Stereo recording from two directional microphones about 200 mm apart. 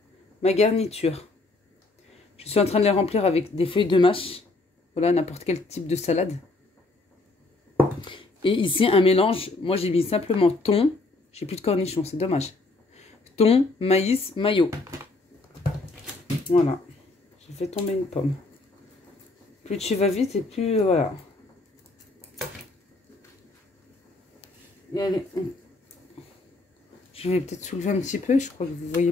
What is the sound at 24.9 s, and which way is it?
Speech, 20° left (ahead or behind).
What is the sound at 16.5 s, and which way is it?
Speech, 30° left (ahead or behind).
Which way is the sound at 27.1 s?
30° left (ahead or behind).